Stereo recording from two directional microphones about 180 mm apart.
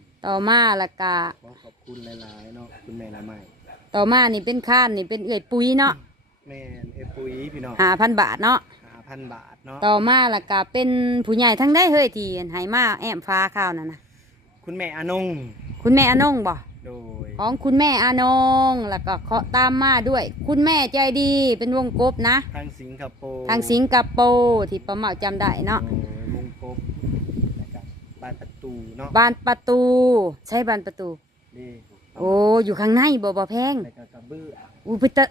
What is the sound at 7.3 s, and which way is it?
Speech, 10° right (ahead or behind).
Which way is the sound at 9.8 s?
25° right (ahead or behind).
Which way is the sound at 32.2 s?
20° right (ahead or behind).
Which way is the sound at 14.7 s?
5° right (ahead or behind).